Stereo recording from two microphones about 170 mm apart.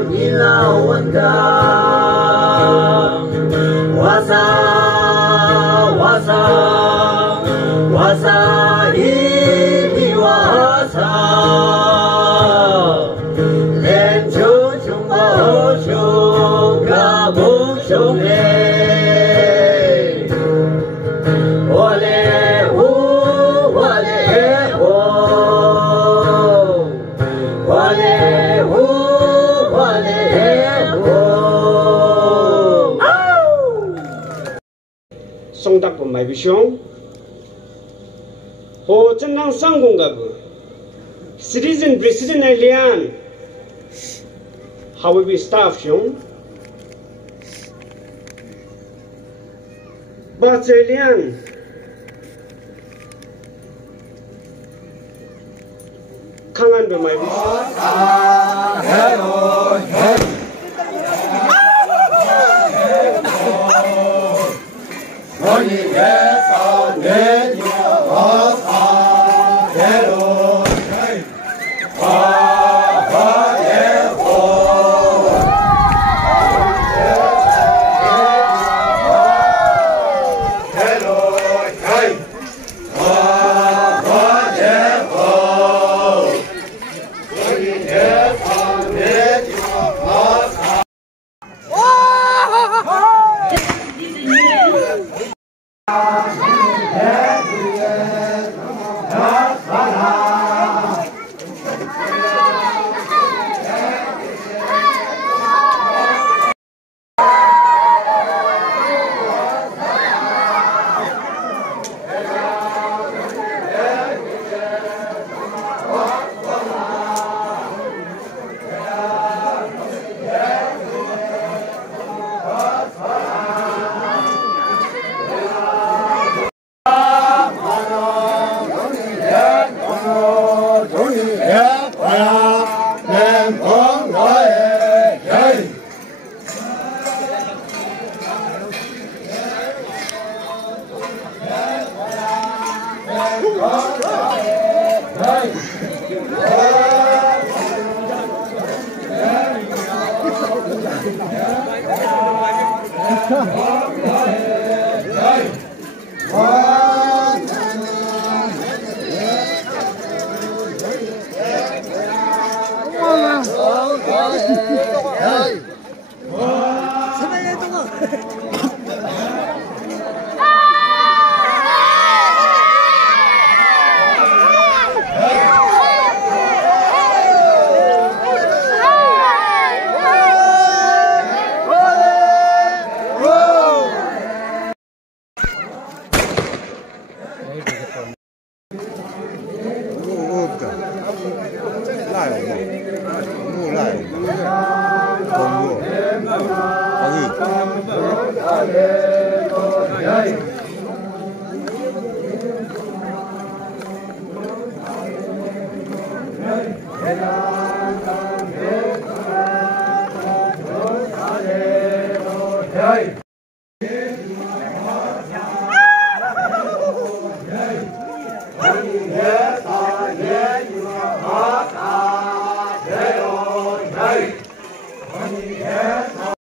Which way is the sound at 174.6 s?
30° right (ahead or behind).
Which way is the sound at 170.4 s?
Centre (ahead or behind).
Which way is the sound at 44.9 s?
45° right (ahead or behind).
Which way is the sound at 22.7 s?
15° right (ahead or behind).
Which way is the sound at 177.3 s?
55° right (ahead or behind).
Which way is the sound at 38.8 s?
45° right (ahead or behind).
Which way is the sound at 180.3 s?
20° right (ahead or behind).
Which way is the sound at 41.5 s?
40° right (ahead or behind).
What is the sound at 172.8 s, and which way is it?
Crowd, 45° right (ahead or behind).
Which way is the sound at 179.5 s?
15° left (ahead or behind).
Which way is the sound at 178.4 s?
70° right (ahead or behind).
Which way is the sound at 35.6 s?
45° right (ahead or behind).